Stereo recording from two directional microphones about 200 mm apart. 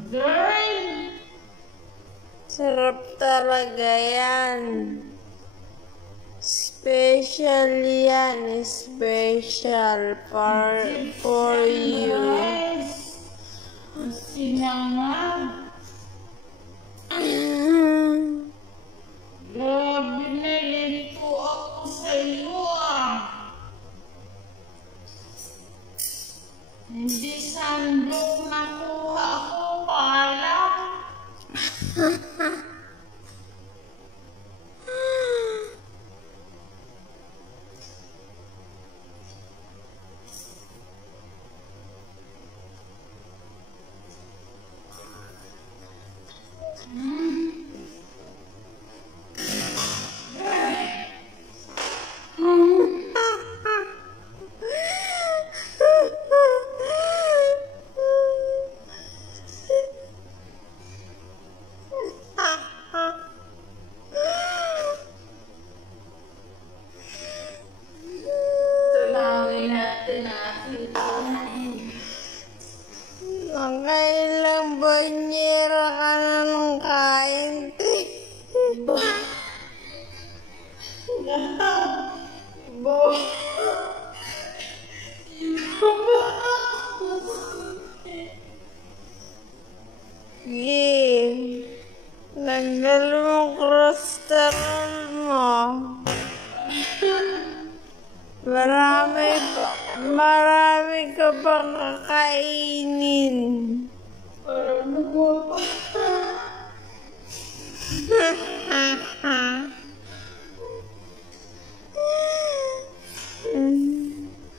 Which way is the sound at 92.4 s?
10° left (ahead or behind).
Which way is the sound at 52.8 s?
15° left (ahead or behind).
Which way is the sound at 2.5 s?
10° left (ahead or behind).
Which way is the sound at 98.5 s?
10° left (ahead or behind).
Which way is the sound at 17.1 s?
20° left (ahead or behind).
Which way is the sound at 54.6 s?
15° left (ahead or behind).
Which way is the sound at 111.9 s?
15° left (ahead or behind).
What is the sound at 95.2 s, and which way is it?
Speech, 5° left (ahead or behind).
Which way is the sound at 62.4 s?
15° left (ahead or behind).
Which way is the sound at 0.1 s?
15° right (ahead or behind).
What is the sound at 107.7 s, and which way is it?
Music, centre (ahead or behind).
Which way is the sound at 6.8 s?
15° left (ahead or behind).